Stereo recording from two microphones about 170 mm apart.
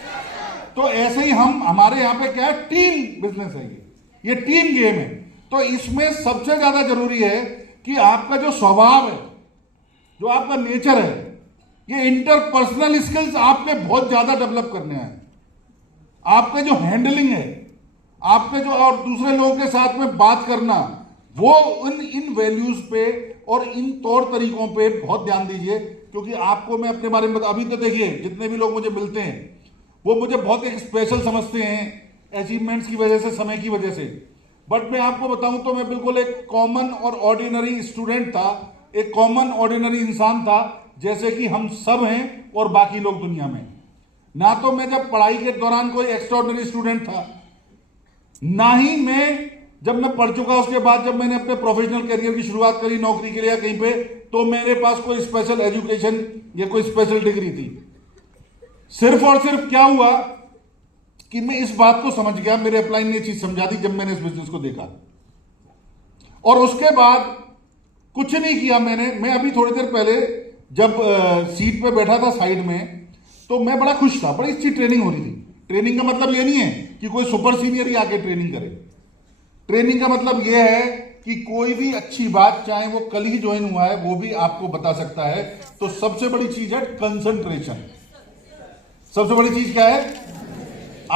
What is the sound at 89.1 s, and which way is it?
A man's voice, 35° right (ahead or behind).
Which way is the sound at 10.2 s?
30° right (ahead or behind).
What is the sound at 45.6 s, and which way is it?
A man's voice, 30° right (ahead or behind).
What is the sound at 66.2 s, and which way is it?
A man's voice, 30° right (ahead or behind).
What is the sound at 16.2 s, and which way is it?
A man's voice, 30° right (ahead or behind).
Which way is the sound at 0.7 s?
35° right (ahead or behind).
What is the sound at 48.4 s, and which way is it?
A man's voice, 30° right (ahead or behind).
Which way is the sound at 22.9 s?
30° right (ahead or behind).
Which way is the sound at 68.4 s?
30° right (ahead or behind).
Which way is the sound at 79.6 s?
30° right (ahead or behind).